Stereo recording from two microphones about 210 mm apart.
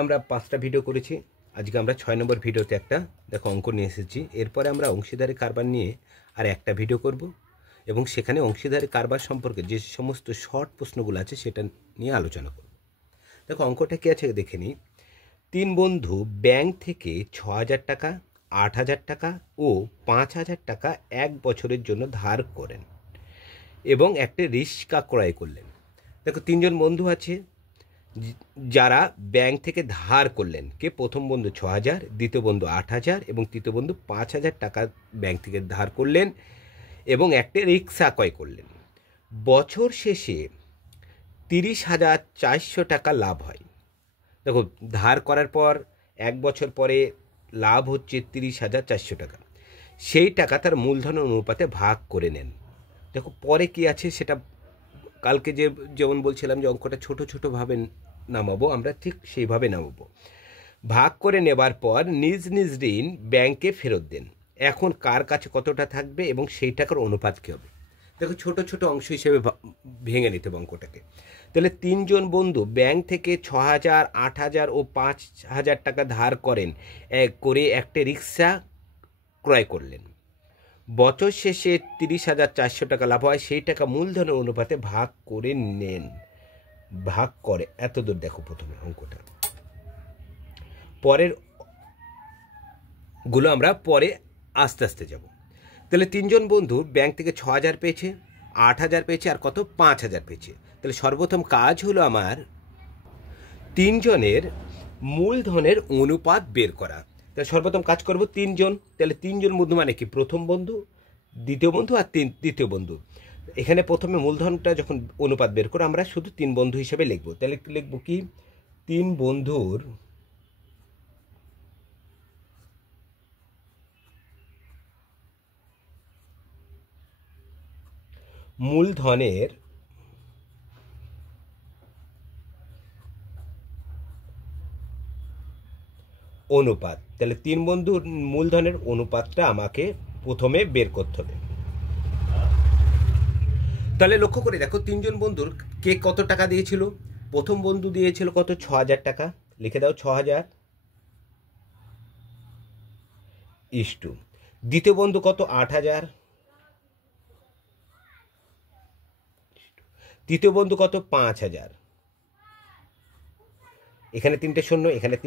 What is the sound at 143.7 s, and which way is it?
A man's voice, 40° left (ahead or behind).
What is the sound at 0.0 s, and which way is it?
Speech, 45° left (ahead or behind).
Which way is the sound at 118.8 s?
30° left (ahead or behind).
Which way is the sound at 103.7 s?
45° left (ahead or behind).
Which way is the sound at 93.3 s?
50° left (ahead or behind).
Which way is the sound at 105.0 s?
35° left (ahead or behind).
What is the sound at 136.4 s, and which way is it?
Speech, 35° left (ahead or behind).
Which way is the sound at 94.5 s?
50° left (ahead or behind).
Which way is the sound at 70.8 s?
55° left (ahead or behind).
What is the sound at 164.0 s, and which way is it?
Speech, 40° left (ahead or behind).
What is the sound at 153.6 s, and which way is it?
Speech, 35° left (ahead or behind).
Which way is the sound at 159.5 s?
40° left (ahead or behind).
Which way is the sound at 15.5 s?
40° left (ahead or behind).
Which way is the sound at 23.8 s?
45° left (ahead or behind).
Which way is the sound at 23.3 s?
45° left (ahead or behind).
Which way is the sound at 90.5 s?
40° left (ahead or behind).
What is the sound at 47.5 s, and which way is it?
A man's voice, 45° left (ahead or behind).